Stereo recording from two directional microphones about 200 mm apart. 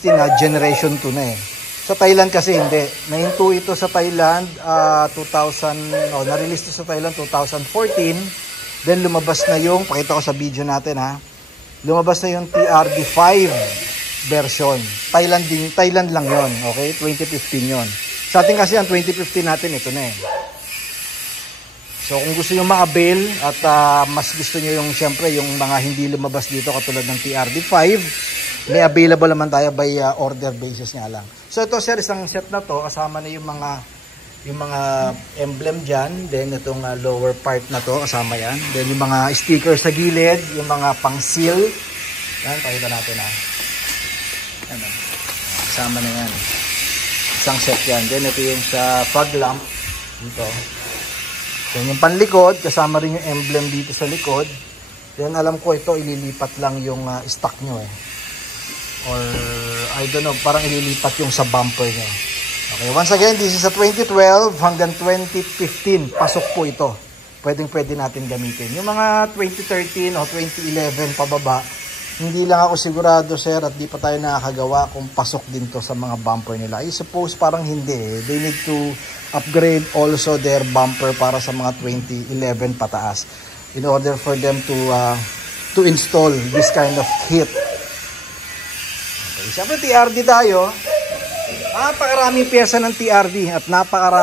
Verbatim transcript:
Na generation two na eh. Sa Thailand kasi hindi. Nahinto ito sa Thailand uh, two thousand, oh, na-release ito sa Thailand two thousand fourteen. Then lumabas na yung, pakita ko sa video natin ha. Lumabas na yung T R D five version. Thailand din, Thailand lang yon, okay? twenty fifteen yon. Sa atin kasi ang twenty fifteen natin ito na eh. So kung gusto niyo maka-bail at uh, mas gusto niyo yung syempre yung mga hindi lumabas dito katulad ng T R D five, may available naman tayo by uh, order basis nga lang. So ito sir, isang set na to kasama na yung mga yung mga emblem diyan, then itong uh, lower part na to kasama yan. Then yung mga sticker sa gilid, yung mga pang-seal. Yan, pakita natin ha. Ano? Kasama na yan. Isang set yan. Then ito yung sa fog lamp dito. Then yung panlikod, kasama rin yung emblem dito sa likod. Then alam ko ito ililipat lang yung uh, stock nyo eh. Or I don't know, parang ililipat yung sa bumper nyo. Okay, once again, this is a twenty twelve hanggang twenty fifteen. Pasok po ito. Pwedeng pwede natin gamitin. Yung mga twenty thirteen o twenty eleven pababa, hindi lang ako sigurado sir at di pa tayo nakakagawa kung pasok din to sa mga bumper nila. I suppose parang hindi eh. They need to upgrade also their bumper para sa mga twenty eleven pataas in order for them to uh, to install this kind of kit. Okay, siyempre T R D tayo. Napakaraming pyesa ng T R D at napakaraming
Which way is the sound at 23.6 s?
5° left (ahead or behind).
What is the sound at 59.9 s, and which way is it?
Speech, 5° left (ahead or behind).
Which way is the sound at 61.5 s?
5° left (ahead or behind).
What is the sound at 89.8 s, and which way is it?
Speech, 15° left (ahead or behind).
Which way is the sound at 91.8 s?
5° left (ahead or behind).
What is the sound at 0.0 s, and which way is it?
Speech, 15° left (ahead or behind).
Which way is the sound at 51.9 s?
15° left (ahead or behind).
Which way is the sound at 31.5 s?
15° left (ahead or behind).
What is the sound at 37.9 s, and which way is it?
Speech, 15° left (ahead or behind).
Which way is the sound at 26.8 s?
Centre (ahead or behind).